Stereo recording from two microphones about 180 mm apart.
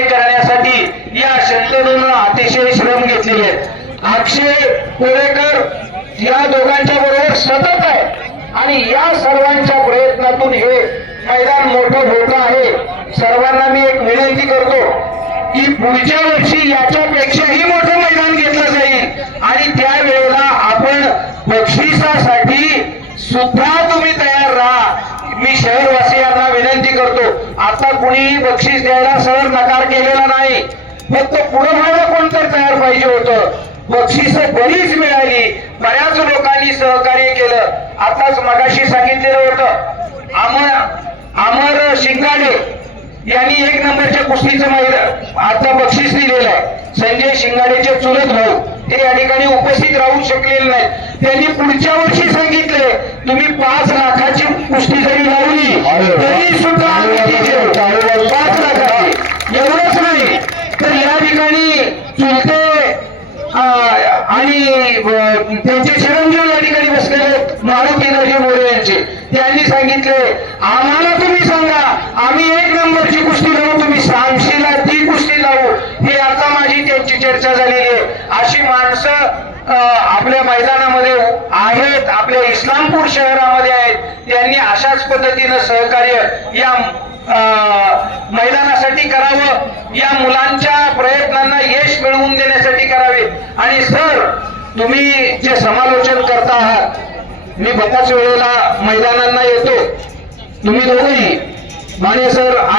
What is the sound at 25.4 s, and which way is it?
A man's voice, 15° right (ahead or behind).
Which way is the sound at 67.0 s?
20° right (ahead or behind).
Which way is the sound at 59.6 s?
20° right (ahead or behind).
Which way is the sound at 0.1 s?
15° right (ahead or behind).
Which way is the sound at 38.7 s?
15° right (ahead or behind).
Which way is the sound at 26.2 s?
20° right (ahead or behind).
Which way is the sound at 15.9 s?
20° right (ahead or behind).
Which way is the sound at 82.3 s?
15° right (ahead or behind).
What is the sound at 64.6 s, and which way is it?
A man's voice, 20° right (ahead or behind).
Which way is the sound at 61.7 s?
20° right (ahead or behind).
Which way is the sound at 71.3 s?
20° right (ahead or behind).